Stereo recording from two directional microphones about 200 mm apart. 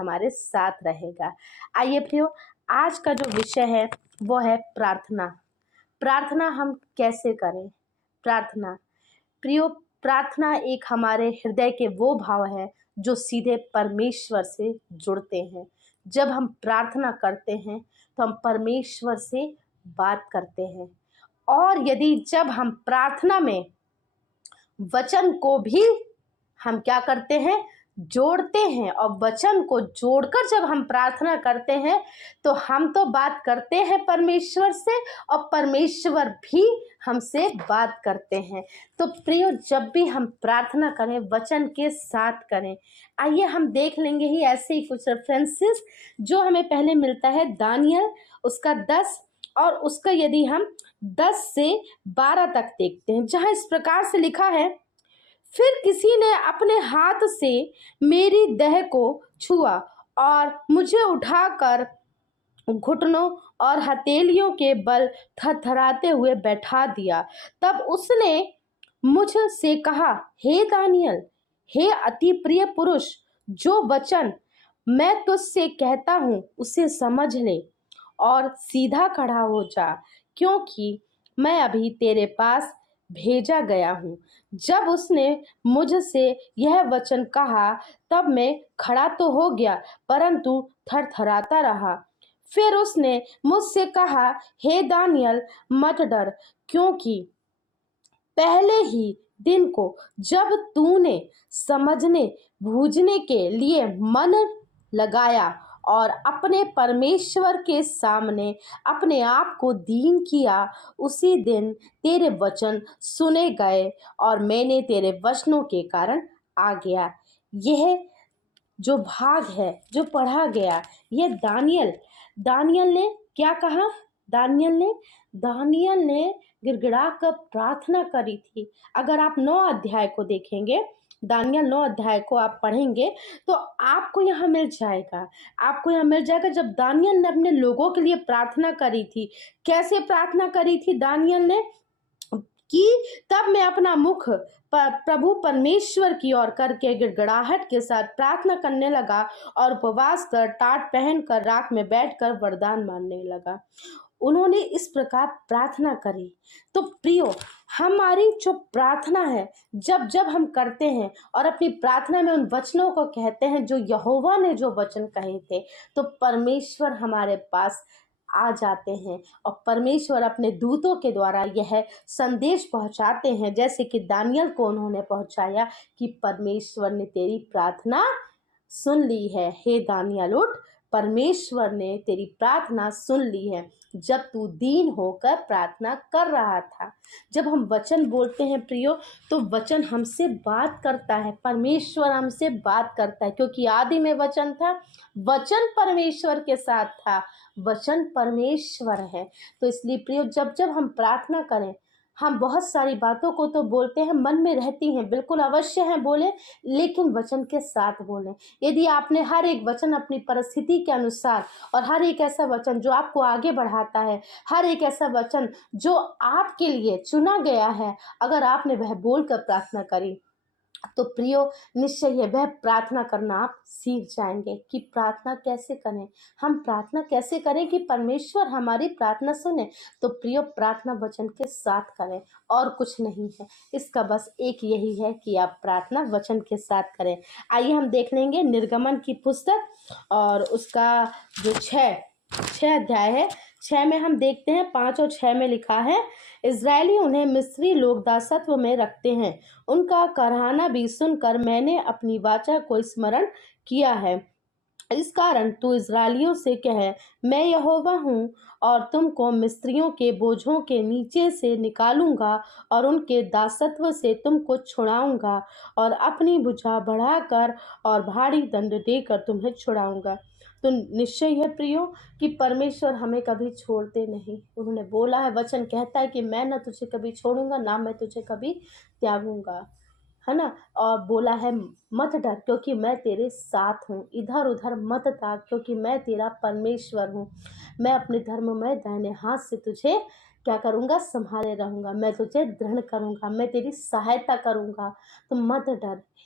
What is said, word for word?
हमारे साथ रहेगा। आइए प्रियो, आज का जो विषय है वो है प्रार्थना। प्रार्थना हम कैसे करें? प्रार्थना प्रियो, प्रार्थना एक हमारे हृदय के वो भाव है जो सीधे परमेश्वर से जुड़ते हैं। जब हम प्रार्थना करते हैं तो हम परमेश्वर से बात करते हैं, और यदि जब हम प्रार्थना में वचन को भी हम क्या करते हैं, जोड़ते हैं, और वचन को जोड़कर जब हम प्रार्थना करते हैं तो हम तो बात करते हैं परमेश्वर से, और परमेश्वर भी हमसे बात करते हैं। तो प्रियो, जब भी हम प्रार्थना करें वचन के साथ करें। आइए हम देख लेंगे ही ऐसे ही कुछ रेफरेंसेस जो हमें पहले मिलता है दानियल उसका दस, और उसका यदि हम दस से बारह तक देखते हैं, जहाँ इस प्रकार से लिखा है, फिर किसी ने अपने हाथ से मेरी देह को छुआ और मुझे उठाकर घुटनों और हथेलियों के बल थरथराते हुए बैठा दिया। तब उसने मुझसे कहा, हे दानियल, हे अति प्रिय पुरुष, जो वचन मैं तुझसे कहता हूँ उसे समझ ले और सीधा खड़ा हो जा, क्योंकि मैं अभी तेरे पास भेजा गया हूँ। जब उसने मुझसे यह वचन कहा तब मैं खड़ा तो हो गया, परंतु थरथराता रहा। फिर उसने मुझसे कहा, हे दानियल, मत डर, क्योंकि पहले ही दिन को जब तूने समझने बूझने के लिए मन लगाया और अपने परमेश्वर के सामने अपने आप को दीन किया, उसी दिन तेरे वचन सुने गए और मैंने तेरे वचनों के कारण आ गया। यह जो भाग है जो पढ़ा गया, यह दानियल दानियल ने क्या कहा? दानियल ने दानियल ने गिड़गिड़ा कर प्रार्थना करी थी। अगर आप नौ अध्याय को देखेंगे, दानियल नौ अध्याय को आप पढ़ेंगे तो आपको यहाँ मिल जाएगा आपको यहाँ मिल जाएगा जब दानियल ने अपने लोगों के लिए प्रार्थना करी थी। कैसे प्रार्थना करी थी दानियल ने? कि तब मैं अपना मुख प्रभु परमेश्वर की ओर करके गिड़गिड़ाहट के साथ प्रार्थना करने लगा और उपवास कर टाट पहनकर राख में बैठकर वरदान मांगने लगा। उन्होंने इस प्रकार प्रार्थना करी। तो प्रियो, हमारी जो प्रार्थना है, जब जब हम करते हैं और अपनी प्रार्थना में उन वचनों को कहते हैं जो यहोवा ने जो वचन कहे थे, तो परमेश्वर हमारे पास आ जाते हैं और परमेश्वर अपने दूतों के द्वारा यह संदेश पहुंचाते हैं, जैसे कि दानियल को उन्होंने पहुंचाया कि परमेश्वर ने तेरी प्रार्थना सुन ली है। हे दानियल उठ, परमेश्वर ने तेरी प्रार्थना सुन ली है। जब तू दीन होकर प्रार्थना कर रहा था, जब हम वचन बोलते हैं प्रियो, तो वचन हमसे बात करता है, परमेश्वर हमसे बात करता है, क्योंकि आदि में वचन था, वचन परमेश्वर के साथ था, वचन परमेश्वर है। तो इसलिए प्रियो, जब जब हम प्रार्थना करें, हम बहुत सारी बातों को तो बोलते हैं, मन में रहती हैं, बिल्कुल अवश्य है बोलें, लेकिन वचन के साथ बोलें। यदि आपने हर एक वचन अपनी परिस्थिति के अनुसार, और हर एक ऐसा वचन जो आपको आगे बढ़ाता है, हर एक ऐसा वचन जो आपके लिए चुना गया है, अगर आपने वह बोलकर प्रार्थना करी, तो प्रियो निश्चय वह प्रार्थना करना आप सीख जाएंगे कि प्रार्थना कैसे करें। हम प्रार्थना कैसे करें कि परमेश्वर हमारी प्रार्थना सुने। तो प्रियो, प्रार्थना वचन के साथ करें, और कुछ नहीं है, इसका बस एक यही है कि आप प्रार्थना वचन के साथ करें। आइए हम देख लेंगे निर्गमन की पुस्तक, और उसका जो छः छः अध्याय है, छः में हम देखते हैं, पाँच और छः में लिखा है, इज़राइली उन्हें मिस्री लोग दासत्व में रखते हैं, उनका कराहना भी सुनकर मैंने अपनी वाचा को स्मरण किया है। इस कारण तू इज़राइलियों से कहे, मैं यहोवा हूँ, और तुमको मिस्रियों के बोझों के नीचे से निकालूंगा और उनके दासत्व से तुमको छुड़ाऊंगा, और अपनी भुजा बढ़ाकर और भारी दंड देकर तुम्हें छुड़ाऊंगा। तो निश्चय है प्रियो कि परमेश्वर हमें कभी छोड़ते नहीं। उन्होंने बोला है, वचन कहता है कि मैं ना तुझे कभी छोड़ूंगा, ना मैं तुझे कभी त्यागूंगा, है ना। और बोला है, मत डर, क्योंकि मैं तेरे साथ हूँ, इधर उधर मत ताक, क्योंकि मैं तेरा परमेश्वर हूँ। मैं अपने धर्म में दाहिने हाथ से तुझे क्या करूँगा, संभाले रहूँगा, मैं तुझे दृढ़ करूँगा, मैं तेरी सहायता करूँगा, तो मत डर।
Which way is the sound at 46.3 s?
25° left (ahead or behind).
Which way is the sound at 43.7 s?
20° left (ahead or behind).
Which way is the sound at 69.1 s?
15° left (ahead or behind).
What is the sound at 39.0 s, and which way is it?
Speech, 15° left (ahead or behind).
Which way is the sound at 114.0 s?
25° left (ahead or behind).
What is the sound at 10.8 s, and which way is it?
A woman's voice, 5° left (ahead or behind).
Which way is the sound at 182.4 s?
30° left (ahead or behind).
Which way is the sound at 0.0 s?
5° left (ahead or behind).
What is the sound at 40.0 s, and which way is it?
A woman's voice, 35° left (ahead or behind).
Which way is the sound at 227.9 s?
20° left (ahead or behind).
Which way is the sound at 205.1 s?
25° left (ahead or behind).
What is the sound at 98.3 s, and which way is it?
A woman's voice, 30° left (ahead or behind).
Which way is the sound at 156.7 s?
30° left (ahead or behind).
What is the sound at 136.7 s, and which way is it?
A child's voice, 30° left (ahead or behind).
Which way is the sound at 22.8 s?
5° left (ahead or behind).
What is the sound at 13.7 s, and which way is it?
Speech, centre (ahead or behind).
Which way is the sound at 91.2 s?
25° left (ahead or behind).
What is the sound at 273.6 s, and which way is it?
A woman's voice, 25° left (ahead or behind).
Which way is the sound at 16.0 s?
5° left (ahead or behind).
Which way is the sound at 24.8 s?
Centre (ahead or behind).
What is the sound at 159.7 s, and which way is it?
A woman's voice, 30° left (ahead or behind).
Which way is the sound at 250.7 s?
30° left (ahead or behind).